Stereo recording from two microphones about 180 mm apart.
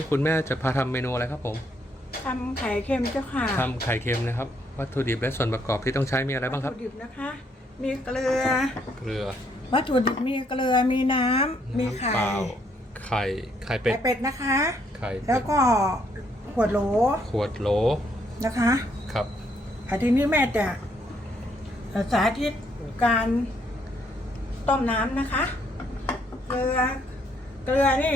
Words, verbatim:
คุณแม่จะพาทำเมนูอะไรครับผมทำไข่เค็มเจ้าค่ะทำไข่เค็มนะครับวัตถุดิบและส่วนประกอบที่ต้องใช้มีอะไรบ้างครับวัตถุดิบนะคะมีเกลือเกลือวัตถุดิบมีเกลือมีน้ำมีไข่ไข่ไข่เป็ดไข่เป็ดนะคะไข่แล้วก็ขวดโหลขวดโหลนะคะครับทีนี้แม่จะสาธิตการต้มน้ำนะคะเกลือเกลือนี่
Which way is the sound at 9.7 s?
30° left (ahead or behind).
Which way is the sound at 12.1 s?
10° left (ahead or behind).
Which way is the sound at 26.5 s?
10° left (ahead or behind).